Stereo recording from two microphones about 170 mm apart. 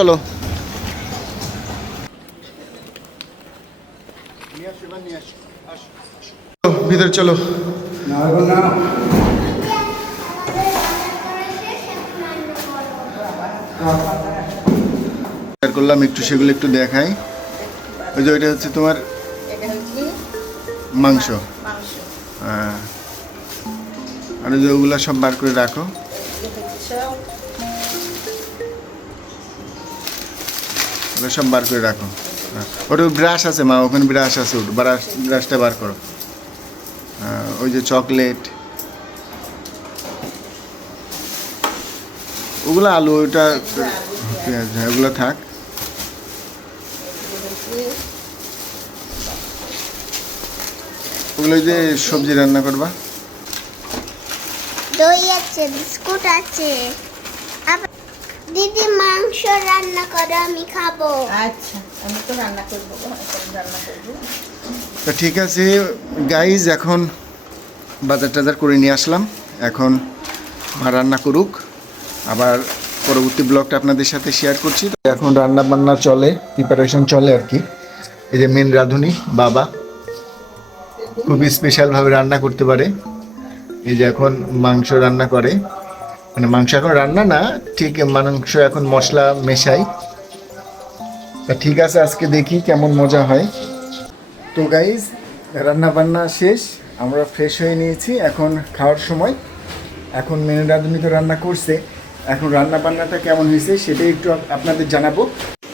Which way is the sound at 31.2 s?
Centre (ahead or behind).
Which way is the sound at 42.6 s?
Centre (ahead or behind).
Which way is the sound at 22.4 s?
Centre (ahead or behind).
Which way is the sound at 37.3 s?
Centre (ahead or behind).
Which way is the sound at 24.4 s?
5° right (ahead or behind).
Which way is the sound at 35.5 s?
Centre (ahead or behind).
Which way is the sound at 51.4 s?
Centre (ahead or behind).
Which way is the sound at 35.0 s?
10° right (ahead or behind).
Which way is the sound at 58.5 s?
10° right (ahead or behind).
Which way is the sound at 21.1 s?
Centre (ahead or behind).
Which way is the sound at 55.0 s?
20° right (ahead or behind).